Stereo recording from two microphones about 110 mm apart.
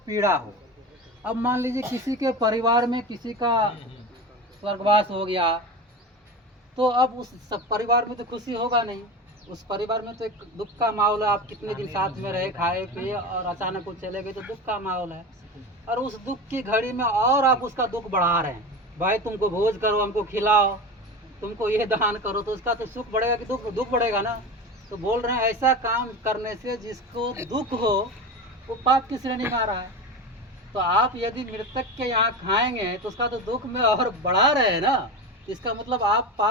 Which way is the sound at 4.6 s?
55° right (ahead or behind).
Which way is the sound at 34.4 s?
45° right (ahead or behind).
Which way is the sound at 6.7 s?
40° right (ahead or behind).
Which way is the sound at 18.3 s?
20° right (ahead or behind).